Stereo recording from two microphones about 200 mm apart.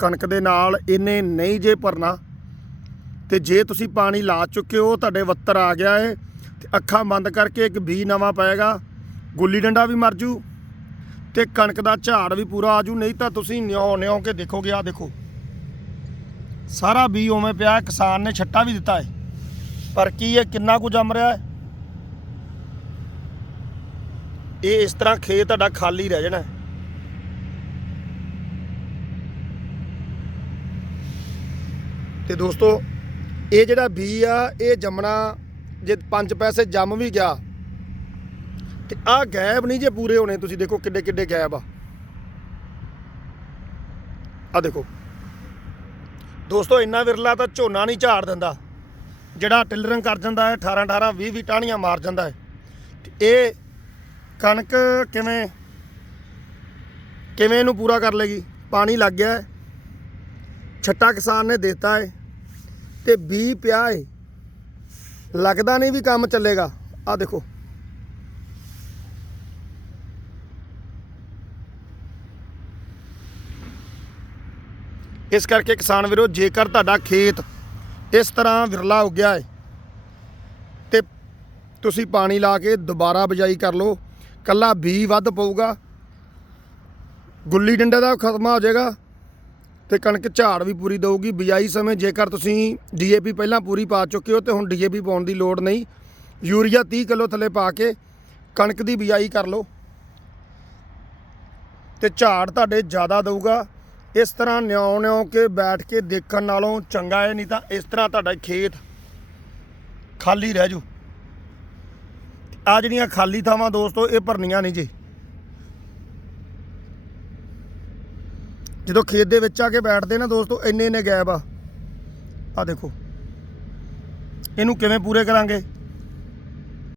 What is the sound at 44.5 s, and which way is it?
Speech, 5° left (ahead or behind).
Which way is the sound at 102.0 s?
10° left (ahead or behind).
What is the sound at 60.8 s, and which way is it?
A man's voice, 15° left (ahead or behind).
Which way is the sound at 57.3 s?
5° left (ahead or behind).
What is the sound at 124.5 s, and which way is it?
Speech, 15° left (ahead or behind).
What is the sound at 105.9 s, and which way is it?
Speech, 20° left (ahead or behind).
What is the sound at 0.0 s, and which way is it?
Speech, 15° left (ahead or behind).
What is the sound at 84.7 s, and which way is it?
A man's voice, 5° left (ahead or behind).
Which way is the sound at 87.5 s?
5° left (ahead or behind).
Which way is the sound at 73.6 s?
10° left (ahead or behind).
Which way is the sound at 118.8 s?
20° left (ahead or behind).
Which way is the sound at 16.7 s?
Centre (ahead or behind).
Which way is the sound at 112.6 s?
10° left (ahead or behind).